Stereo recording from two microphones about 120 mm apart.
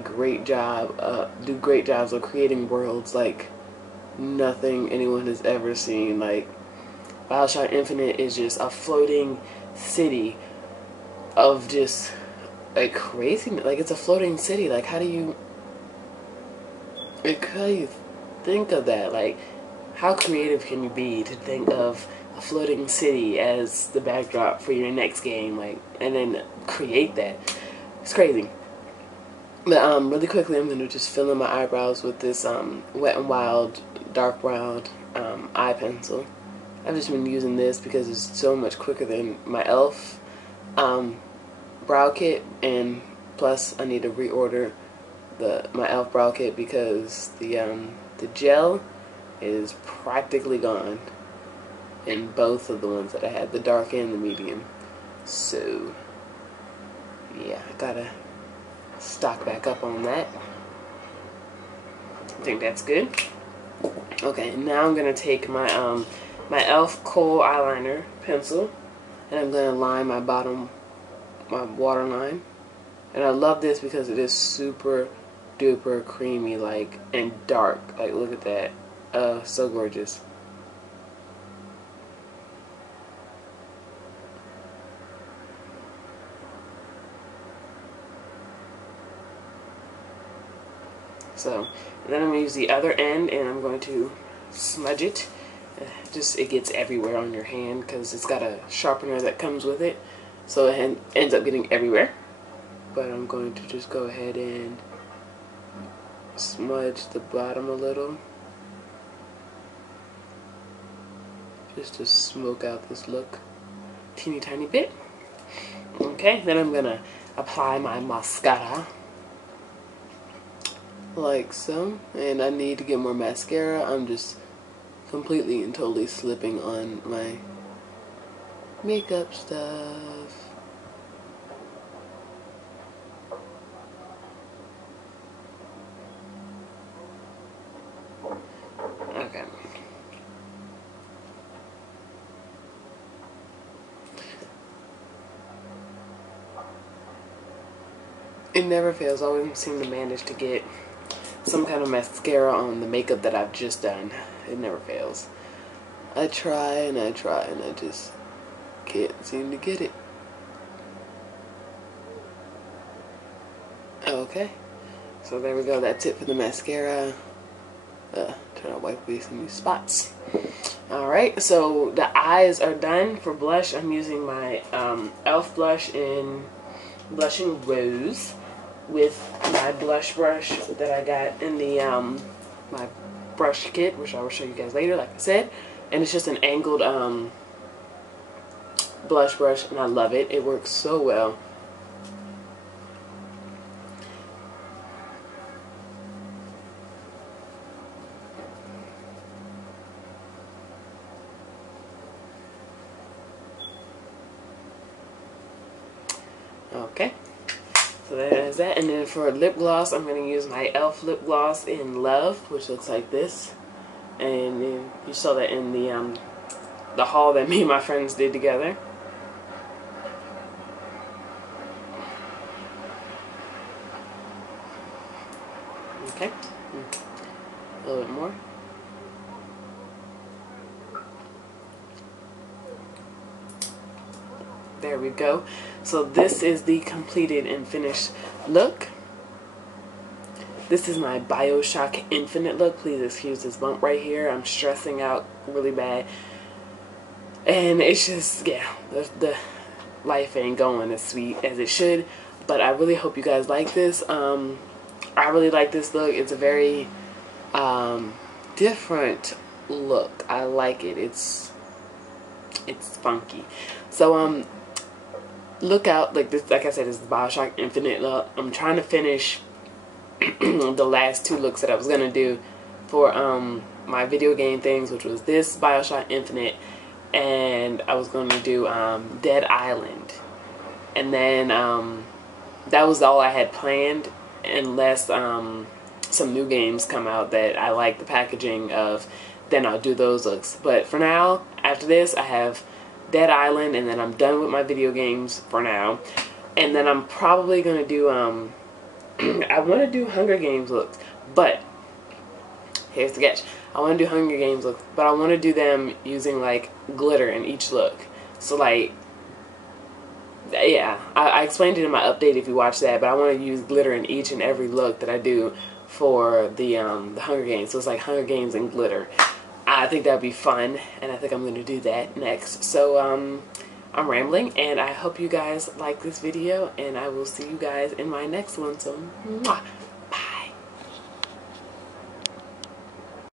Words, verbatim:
great job, uh, do great jobs of creating worlds like nothing anyone has ever seen. Like, Bioshock Infinite is just a floating city of just like crazy, like it's a floating city. Like, how do you, like, how do you think of that? Like, how creative can you be to think of a floating city as the backdrop for your next game, like, and then create that? It's crazy. But um, really quickly, I'm gonna just fill in my eyebrows with this um Wet n Wild dark brown um eye pencil. I've just been using this because it's so much quicker than my E L F um brow kit, and plus I need to reorder the my E L F brow kit because the um the gel is practically gone in both of the ones that I had, the dark and the medium. So yeah, I gotta stock back up on that. I think that's good. Okay, now I'm gonna take my um my E L F Kohl eyeliner pencil, and I'm gonna line my bottom, my waterline. And I love this because it is super duper creamy, like, and dark. Like, look at that. Uh, so gorgeous. So, and then I'm going to use the other end, and I'm going to smudge it. Uh, just, it gets everywhere on your hand because it's got a sharpener that comes with it. So it ends up getting everywhere. But I'm going to just go ahead and smudge the bottom a little. Just to smoke out this look. Teeny tiny bit. Okay, then I'm going to apply my mascara. Like so, and I need to get more mascara. I'm just completely and totally slipping on my makeup stuff. Okay. It never fails. I always seem to manage to get some kind of mascara on the makeup that I've just done. It never fails. I try and I try and I just can't seem to get it. Okay, so there we go. That's it for the mascara. Uh, try to wipe away some of these spots. Alright, so the eyes are done. For blush, I'm using my um, e l f blush in Blushing Rose with my blush brush that I got in the um, my brush kit, which I will show you guys later, like I said. And it's just an angled um, blush brush, and I love it. It works so well. Okay, so that is that. And then for lip gloss, I'm going to use my e l f lip gloss in Love, which looks like this. And then you saw that in the um, the haul that me and my friends did together. Okay, a little bit more. There we go. So this is the completed and finished look. This is my BioShock Infinite look. Please excuse this bump right here. I'm stressing out really bad. And it's just, yeah, the, the life ain't going as sweet as it should. But I really hope you guys like this. Um, I really like this look. It's a very um, different look. I like it. It's, it's funky. So, um... look out, like this, like I said, it's the BioShock Infinite look. I'm trying to finish the last two looks that I was gonna do for um my video game things, which was this BioShock Infinite, and I was gonna do um Dead Island, and then um that was all I had planned, unless um some new games come out that I like the packaging of, then I'll do those looks. But for now, after this, I have Dead Island, and then I'm done with my video games for now. And then I'm probably going to do, um, I want to do Hunger Games looks, but here's the catch. I want to do Hunger Games looks, but I want to do them using, like, glitter in each look. So, like, yeah, I, I explained it in my update if you watch that, but I want to use glitter in each and every look that I do for the, um, the Hunger Games. So it's like Hunger Games and glitter. I think that would be fun, and I think I'm going to do that next. So, um, I'm rambling, and I hope you guys like this video, and I will see you guys in my next one. So, mwah.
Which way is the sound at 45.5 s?
5° left (ahead or behind).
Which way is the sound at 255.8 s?
5° left (ahead or behind).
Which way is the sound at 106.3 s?
5° left (ahead or behind).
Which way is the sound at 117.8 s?
Centre (ahead or behind).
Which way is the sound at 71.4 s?
5° left (ahead or behind).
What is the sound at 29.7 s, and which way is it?
Speech, 10° left (ahead or behind).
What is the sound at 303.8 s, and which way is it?
Speech, centre (ahead or behind).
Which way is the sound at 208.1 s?
15° right (ahead or behind).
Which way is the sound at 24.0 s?
20° right (ahead or behind).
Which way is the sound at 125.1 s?
10° left (ahead or behind).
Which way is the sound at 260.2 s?
5° left (ahead or behind).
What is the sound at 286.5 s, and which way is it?
Speech, centre (ahead or behind).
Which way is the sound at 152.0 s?
5° left (ahead or behind).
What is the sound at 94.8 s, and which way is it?
Speech, 5° left (ahead or behind).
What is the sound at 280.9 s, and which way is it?
Speech, 5° right (ahead or behind).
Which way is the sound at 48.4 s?
5° left (ahead or behind).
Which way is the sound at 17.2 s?
10° left (ahead or behind).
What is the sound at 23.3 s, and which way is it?
Speech, centre (ahead or behind).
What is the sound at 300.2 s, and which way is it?
Speech, 5° left (ahead or behind).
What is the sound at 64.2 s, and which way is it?
Speech, 5° left (ahead or behind).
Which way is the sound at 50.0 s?
5° left (ahead or behind).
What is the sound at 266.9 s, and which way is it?
Speech, centre (ahead or behind).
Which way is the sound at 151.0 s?
15° right (ahead or behind).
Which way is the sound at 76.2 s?
5° left (ahead or behind).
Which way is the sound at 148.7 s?
5° left (ahead or behind).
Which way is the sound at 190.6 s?
10° left (ahead or behind).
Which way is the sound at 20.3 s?
Centre (ahead or behind).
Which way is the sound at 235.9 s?
Centre (ahead or behind).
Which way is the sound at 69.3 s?
5° left (ahead or behind).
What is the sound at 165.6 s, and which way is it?
Speech, centre (ahead or behind).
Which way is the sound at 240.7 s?
10° right (ahead or behind).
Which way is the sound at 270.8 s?
5° right (ahead or behind).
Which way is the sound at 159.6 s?
5° left (ahead or behind).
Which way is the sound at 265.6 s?
10° right (ahead or behind).